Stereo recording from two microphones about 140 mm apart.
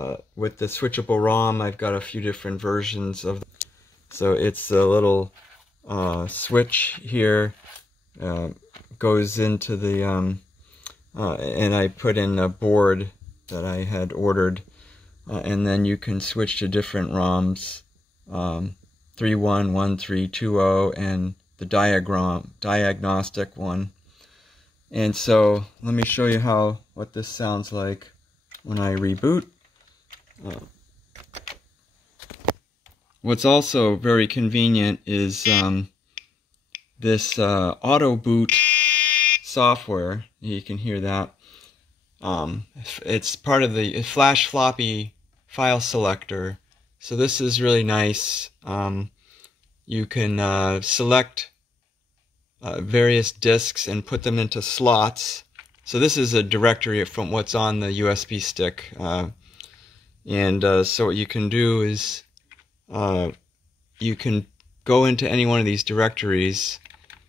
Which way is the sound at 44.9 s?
5° right (ahead or behind).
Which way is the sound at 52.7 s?
5° right (ahead or behind).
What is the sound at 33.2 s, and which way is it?
Speech, centre (ahead or behind).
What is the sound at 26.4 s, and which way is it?
Speech, 25° left (ahead or behind).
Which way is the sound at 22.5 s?
5° left (ahead or behind).